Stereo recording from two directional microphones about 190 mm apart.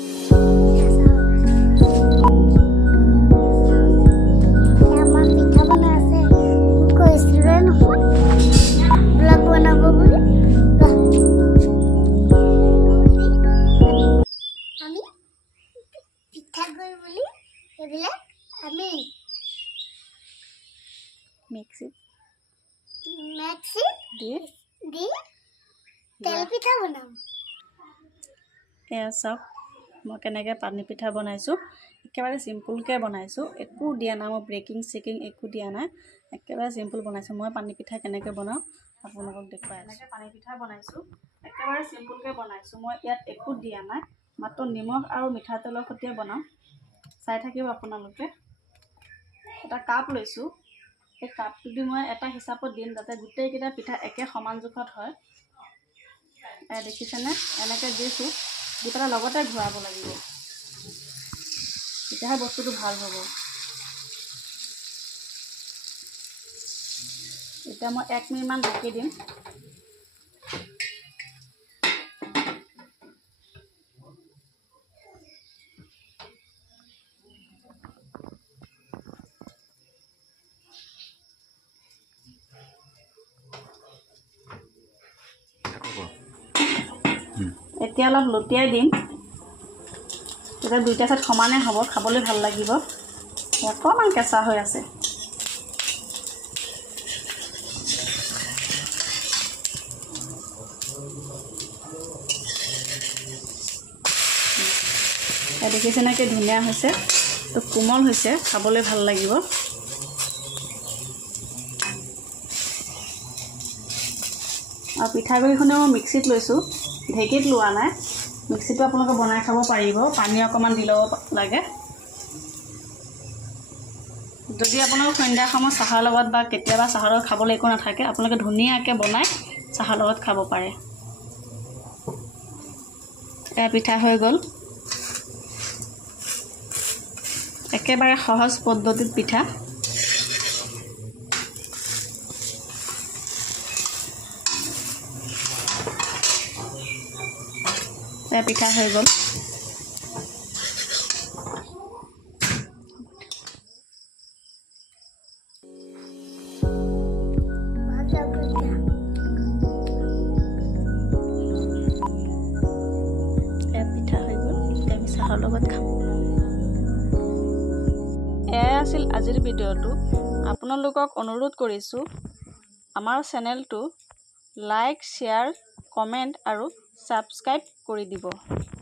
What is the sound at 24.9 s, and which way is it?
A child's voice, 25° left (ahead or behind).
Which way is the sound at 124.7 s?
45° left (ahead or behind).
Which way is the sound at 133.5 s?
50° left (ahead or behind).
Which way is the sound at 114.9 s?
25° right (ahead or behind).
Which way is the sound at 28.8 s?
5° right (ahead or behind).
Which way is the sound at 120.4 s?
60° left (ahead or behind).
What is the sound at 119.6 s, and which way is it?
Speech, 40° left (ahead or behind).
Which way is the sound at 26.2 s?
30° left (ahead or behind).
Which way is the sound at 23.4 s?
20° left (ahead or behind).